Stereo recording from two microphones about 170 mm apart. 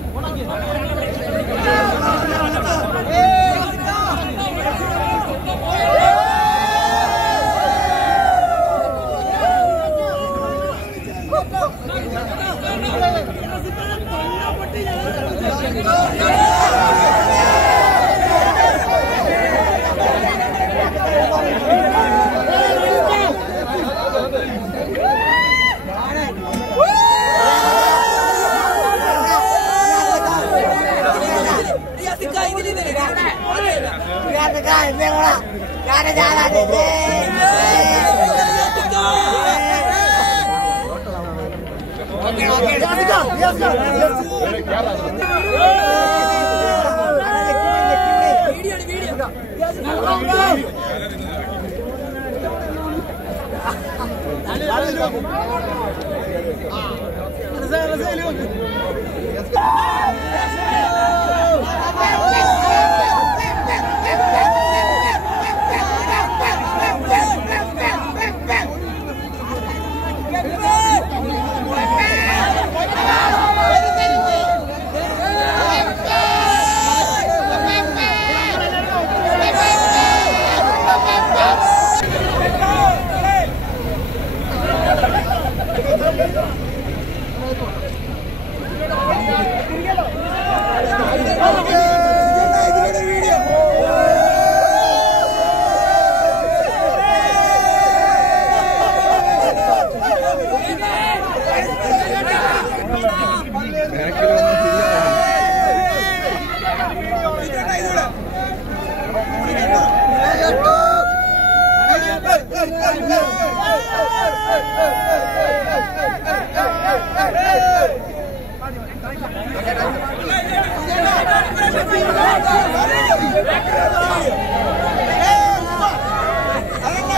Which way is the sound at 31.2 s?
25° right (ahead or behind).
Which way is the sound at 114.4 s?
35° right (ahead or behind).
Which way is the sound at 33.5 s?
10° right (ahead or behind).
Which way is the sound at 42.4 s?
30° right (ahead or behind).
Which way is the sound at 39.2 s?
5° right (ahead or behind).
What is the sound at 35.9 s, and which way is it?
Child singing, 25° right (ahead or behind).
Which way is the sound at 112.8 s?
45° right (ahead or behind).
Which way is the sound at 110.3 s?
Centre (ahead or behind).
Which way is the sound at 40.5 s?
10° right (ahead or behind).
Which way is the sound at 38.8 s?
5° right (ahead or behind).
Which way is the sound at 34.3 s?
25° right (ahead or behind).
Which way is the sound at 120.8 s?
30° right (ahead or behind).